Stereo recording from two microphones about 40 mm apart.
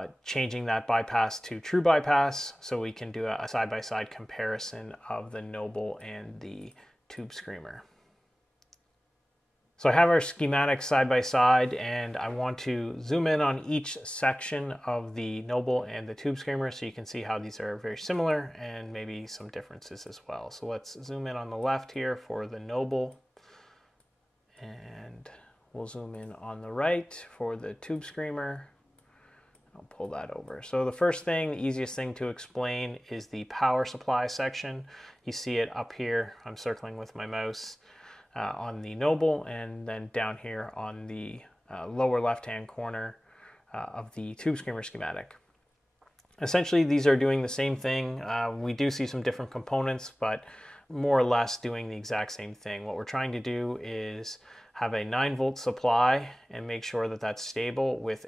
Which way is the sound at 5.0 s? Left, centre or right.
Left.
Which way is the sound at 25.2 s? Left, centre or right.
Left.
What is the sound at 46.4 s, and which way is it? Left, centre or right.
Speech, centre.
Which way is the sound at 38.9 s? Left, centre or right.
Centre.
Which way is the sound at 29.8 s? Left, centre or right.
Left.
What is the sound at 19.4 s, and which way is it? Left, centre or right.
Speech, centre.